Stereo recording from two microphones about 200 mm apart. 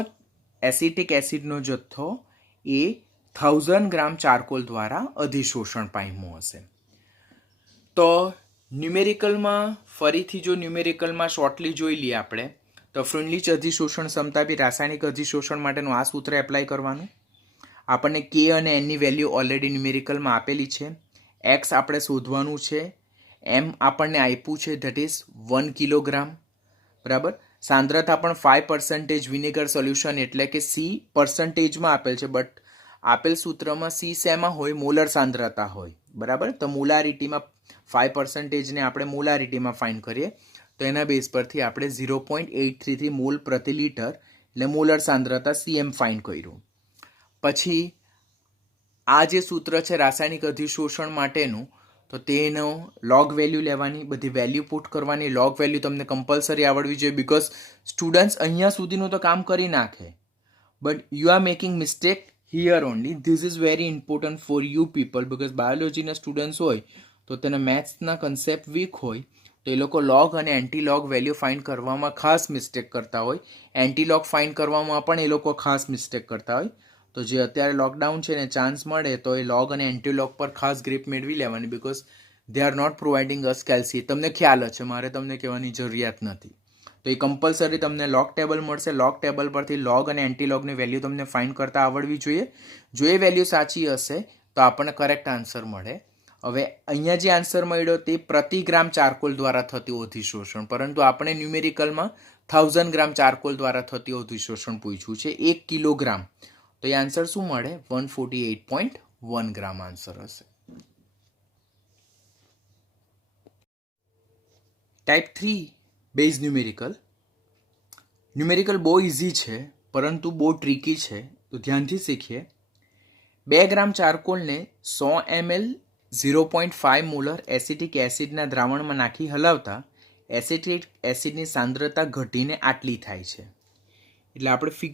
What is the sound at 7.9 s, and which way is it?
Speech, 10° right (ahead or behind).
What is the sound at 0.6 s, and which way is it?
Speech, 10° right (ahead or behind).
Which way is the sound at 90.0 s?
15° right (ahead or behind).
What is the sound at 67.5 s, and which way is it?
Speech, 25° right (ahead or behind).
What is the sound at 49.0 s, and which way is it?
Speech, 15° right (ahead or behind).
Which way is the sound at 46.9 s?
15° right (ahead or behind).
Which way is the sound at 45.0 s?
20° right (ahead or behind).